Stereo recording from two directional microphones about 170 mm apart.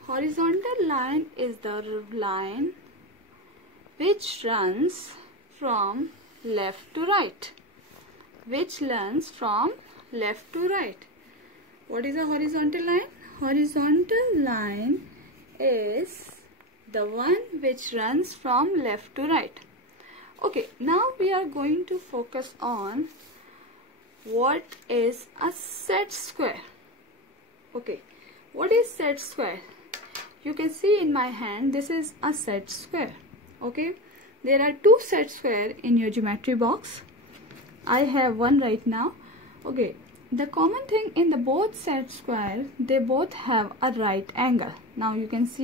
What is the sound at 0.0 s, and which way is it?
A woman's voice, 50° right (ahead or behind).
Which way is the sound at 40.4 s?
40° right (ahead or behind).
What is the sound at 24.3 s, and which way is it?
Speech, 40° right (ahead or behind).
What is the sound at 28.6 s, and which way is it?
Speech, 40° right (ahead or behind).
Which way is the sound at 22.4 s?
25° right (ahead or behind).